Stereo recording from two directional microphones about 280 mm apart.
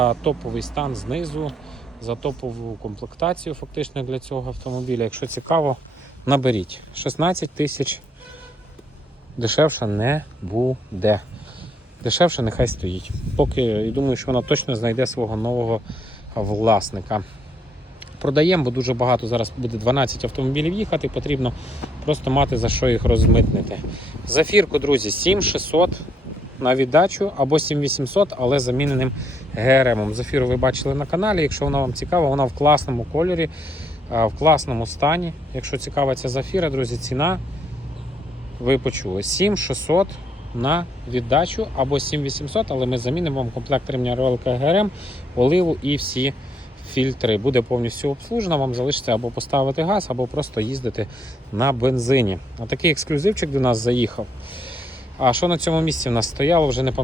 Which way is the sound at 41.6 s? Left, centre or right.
Centre.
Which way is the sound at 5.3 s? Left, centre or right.
Centre.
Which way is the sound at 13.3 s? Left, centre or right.
Centre.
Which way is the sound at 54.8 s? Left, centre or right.
Centre.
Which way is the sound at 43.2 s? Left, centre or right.
Centre.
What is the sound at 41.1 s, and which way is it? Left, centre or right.
Speech, centre.